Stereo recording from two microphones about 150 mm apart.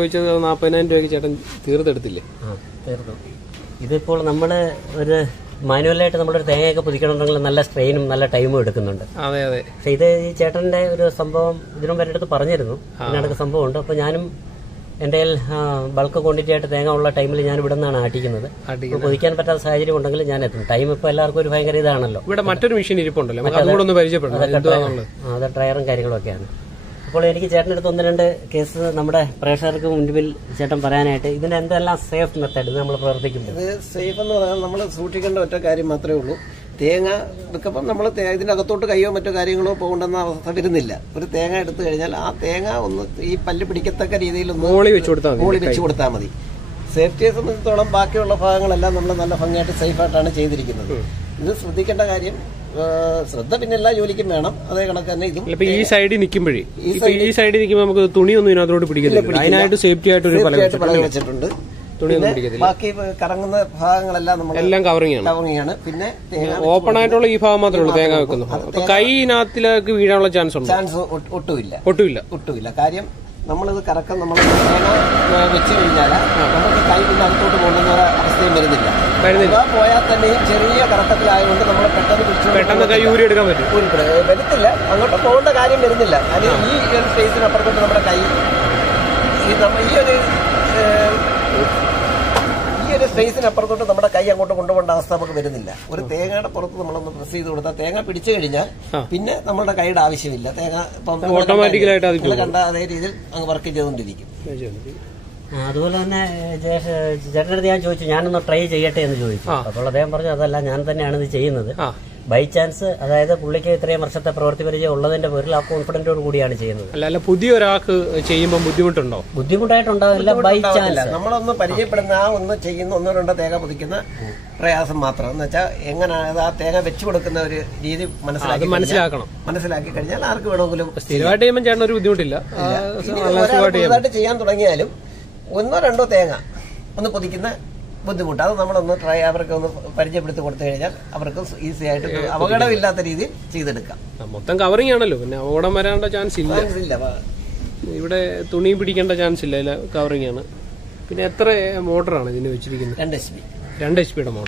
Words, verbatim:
നാൽപ്പതിനായിരം രൂപയ്ക്ക് ചേട്ടൻ തീർത്തെടുത്തില്ലേ? ആ തീർത്തു. ഇതിപ്പോൾ നമ്മള് ഒരു മാനുവലായിട്ട് നമ്മളൊരു തേങ്ങയൊക്കെ പൊതിക്കണമെന്നുണ്ടെങ്കിൽ നല്ല സ്ട്രെയിനും നല്ല ടൈമും എടുക്കുന്നുണ്ട്. അതെ അതെ. പക്ഷെ ഇത് ഈ ചേട്ടന്റെ ഒരു സംഭവം ഇതിനും വരെ അടുത്ത് പറഞ്ഞിരുന്നു, ഇതിനടുത്ത് സംഭവം ഉണ്ട്. അപ്പൊ ഞാനും എന്റെ ബൾക്ക് ക്വാണ്ടിറ്റി ആയിട്ട് തേങ്ങ ഉള്ള ടൈമിൽ ഞാൻ ഇവിടെ നിന്നാണ് ആട്ടിക്കുന്നത്. പൊതിക്കാൻ പറ്റാത്ത സാഹചര്യം ഉണ്ടെങ്കിൽ ഞാൻ എത്തും. ടൈം ഇപ്പൊ എല്ലാവർക്കും ഒരു ഭയങ്കര ഇതാണല്ലോ. ഇവിടെ മറ്റൊരു മെഷീൻ ഇരിപ്പുണ്ടല്ലോ, അത് ഡ്രയറും കാര്യങ്ങളും ഒക്കെയാണ്. അപ്പോൾ എനിക്ക് ചേട്ടൻ്റെ അടുത്ത് ഒന്ന് രണ്ട് കേസ് നമ്മുടെ പ്രേക്ഷകർക്ക് മുൻപിൽ ചേട്ടൻ പറയാനായിട്ട് ഇതിന്റെ എന്തെല്ലാം സേഫ് മെത്തേഡ് നമ്മൾ പ്രവർത്തിക്കുമ്പോൾ? ഇത് സേഫ് എന്ന് പറഞ്ഞാൽ നമ്മൾ സൂക്ഷിക്കേണ്ട ഒറ്റ കാര്യം മാത്രമേ ഉള്ളൂ. തേങ്ങ എടുക്കുമ്പം നമ്മൾ ഇതിന്റെ അകത്തോട്ട് കയ്യോ മറ്റോ കാര്യങ്ങളോ പോകേണ്ടെന്ന അവസ്ഥ വരുന്നില്ല. ഒരു തേങ്ങ എടുത്തു കഴിഞ്ഞാൽ ആ തേങ്ങ ഒന്ന് ഈ പല്ല് പിടിക്കത്തക്ക രീതിയിൽ മോളി വെച്ച് കൊടുത്താൽ മോളി വെച്ച് കൊടുത്താൽ മതി. സേഫ്റ്റിയെ സംബന്ധിച്ചിടത്തോളം ബാക്കിയുള്ള ഭാഗങ്ങളെല്ലാം നമ്മൾ നല്ല ഭംഗിയായിട്ട് സേഫായിട്ടാണ് ചെയ്തിരിക്കുന്നത്. ഇത് ശ്രദ്ധിക്കേണ്ട കാര്യം, ശ്രദ്ധ പിന്നെ എല്ലാ ജോലിക്കും വേണം. അതേ കണക്ക് തന്നെ ഇതും ഈ സൈഡിൽ നിൽക്കുമ്പോഴേ ഈ സൈഡിൽ നിൽക്കുമ്പോൾ നമുക്ക് തുണിയൊന്നും ഇതിനകത്തോട്ട് പിടിക്കില്ല. അതിനായിട്ട് സേഫ്റ്റി ആയിട്ട് പല വെച്ചിട്ടുണ്ട്. ബാക്കി കറങ്ങുന്ന ഭാഗങ്ങളെല്ലാം നമ്മൾ എല്ലാം കവറിംഗ് ആണ് കവറിംഗ് ആണ് പിന്നെ ഓപ്പൺ ആയിട്ടുള്ള ഈ ഭാഗം മാത്രമേ ഉള്ളൂ തേങ്ങ വെക്കുന്നത്. കൈനകത്തിലേക്ക് വീഴാനുള്ള ചാൻസ് ഉണ്ട്? ചാൻസ് ഒട്ടുമില്ല ഒട്ടുമില്ല ഒട്ടുമില്ല കാര്യം നമ്മളിത് കറക്കം നമ്മൾ തേങ്ങ വെച്ച് കഴിഞ്ഞാൽ നമുക്ക് കൈ പിന്നെ അകത്തോട്ട് പോകുന്ന അവസ്ഥയും വരുന്നില്ല. പോയാൽ തന്നെയും ചെറിയ കറക്കത്തിലായതുകൊണ്ട് നമ്മൾ പെട്ടെന്ന് പിടിച്ചു പെട്ടെന്ന് കൈ ഊരി എടുക്കാൻ പറ്റും. വരത്തില്ല, അങ്ങോട്ട് പോകേണ്ട കാര്യം വരുന്നില്ല. കാര്യം ഈ ഒരു സ്പേസിനപ്പുറത്തോട്ട് നമ്മുടെ കൈ ഈ ഒരു ഈ ഒരു സ്പേസിനപ്പുറത്തോട്ട് നമ്മുടെ കൈ അങ്ങോട്ട് കൊണ്ടുപോകേണ്ട അവസ്ഥ നമുക്ക് വരുന്നില്ല. ഒരു തേങ്ങയുടെ പുറത്ത് നമ്മളൊന്ന് പ്രസ് ചെയ്ത് കൊടുത്താൽ തേങ്ങ പിടിച്ചു കഴിഞ്ഞാൽ പിന്നെ നമ്മളുടെ കൈയുടെ ആവശ്യമില്ല. തേങ്ങ ഓട്ടോമാറ്റിക്കലായിട്ട് കണ്ട അതേ രീതിയിൽ അങ്ങ് വർക്ക് ചെയ്തുകൊണ്ടിരിക്കും. അതുപോലെ തന്നെ ചേട്ടൻ്റെ അടുത്ത് ഞാൻ ചോദിച്ചു, ഞാനൊന്ന് ട്രൈ ചെയ്യട്ടെ എന്ന് ചോദിച്ചു. അപ്പോൾ അദ്ദേഹം പറഞ്ഞു അതല്ല, ഞാൻ തന്നെയാണ് ഇത് ചെയ്യുന്നത്. ബൈ ചാൻസ്, അതായത് പുള്ളിക്ക് ഇത്രയും വർഷത്തെ പ്രവൃത്തി പരിചയം ഉള്ളതിന്റെ പേരിൽ ആ കോൺഫിഡന്റോട് കൂടിയാണ് ചെയ്യുന്നത്. അല്ല പുതിയ ഒരാൾക്ക് ചെയ്യുമ്പോൾ ബുദ്ധിമുട്ടുണ്ടോ? ബുദ്ധിമുട്ടായിട്ടുണ്ടാവില്ല. ബൈ ചാൻസ് നമ്മളൊന്ന് പരിചയപ്പെടുന്ന ആ ഒന്ന് ചെയ്യുന്ന ഒന്നോ രണ്ടോ തേങ്ങ പൊതിക്കുന്ന പ്രയാസം മാത്രം എന്ന് വെച്ചാൽ എങ്ങനെയാണ് ആ തേങ്ങ വെച്ചു കൊടുക്കുന്ന ഒരു രീതി മനസ്സിലാക്കി മനസ്സിലാക്കണം മനസ്സിലാക്കി കഴിഞ്ഞാൽ ആർക്ക് വേണമെങ്കിലും സ്ഥിരമായിട്ട് ചെയ്യുമ്പോൾ ചേട്ടൻ ഒരു ബുദ്ധിമുട്ടില്ല. പുതുതായിട്ട് ചെയ്യാൻ തുടങ്ങിയാലും ഒന്നോ രണ്ടോ തേങ്ങ ഒന്ന് പൊതിക്കുന്ന ബുദ്ധിമുട്ട് അത് നമ്മളൊന്ന് ട്രൈ അവർക്ക് ഒന്ന് പരിചയപ്പെടുത്തി കൊടുത്തു കഴിഞ്ഞാൽ അവർക്ക് ഈസി ആയിട്ട് അപകടമില്ലാത്ത രീതിയിൽ ചെയ്തെടുക്കാം. മൊത്തം കവറിംഗ് ആണല്ലോ, പിന്നെ അപകടം വരാനുള്ള ചാൻസ് ഇല്ല. ഇവിടെ തുണി പിടിക്കേണ്ട ചാൻസ് ഇല്ല, കവറിംഗ് ആണ്. പിന്നെ എത്ര മോട്ടറാണ് ഇതിന് വെച്ചിരിക്കുന്നത്? രണ്ട് എച്ച് പി രണ്ട് എച്ച് പിയുടെ മോട്ടർ.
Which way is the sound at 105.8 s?
90° left.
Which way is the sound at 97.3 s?
35° left (ahead or behind).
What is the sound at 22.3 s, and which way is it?
Speech, 5° left (ahead or behind).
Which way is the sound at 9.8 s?
20° left (ahead or behind).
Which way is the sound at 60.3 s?
20° left (ahead or behind).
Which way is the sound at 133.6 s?
10° left (ahead or behind).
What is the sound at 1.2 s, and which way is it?
Speech, 30° left (ahead or behind).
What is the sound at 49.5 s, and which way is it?
Speech, 40° left (ahead or behind).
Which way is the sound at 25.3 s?
20° left (ahead or behind).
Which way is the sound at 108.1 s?
10° left (ahead or behind).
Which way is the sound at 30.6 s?
5° right (ahead or behind).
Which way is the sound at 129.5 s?
10° right (ahead or behind).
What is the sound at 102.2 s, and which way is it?
Speech, 45° left (ahead or behind).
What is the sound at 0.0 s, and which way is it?
Speech, 10° left (ahead or behind).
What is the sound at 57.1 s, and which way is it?
A man's voice, 10° right (ahead or behind).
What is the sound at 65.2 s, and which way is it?
A man's voice, 25° left (ahead or behind).